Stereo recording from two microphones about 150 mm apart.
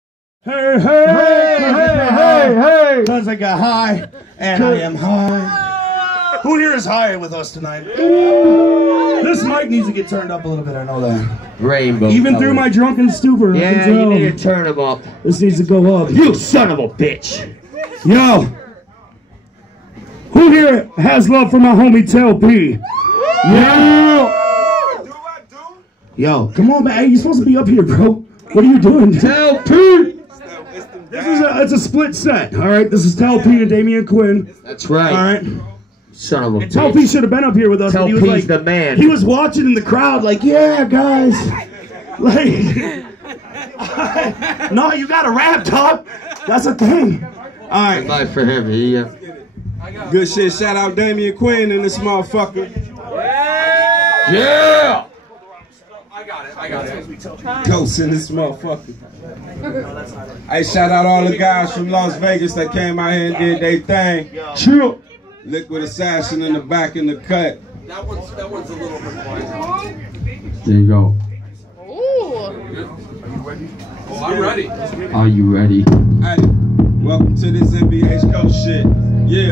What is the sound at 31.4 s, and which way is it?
A man's voice, 90° left.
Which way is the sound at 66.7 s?
90° left.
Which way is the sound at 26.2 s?
90° left.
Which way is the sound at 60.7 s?
90° left.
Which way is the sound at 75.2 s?
90° left.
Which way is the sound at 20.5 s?
90° left.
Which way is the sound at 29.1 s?
90° left.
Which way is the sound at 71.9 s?
55° left (ahead or behind).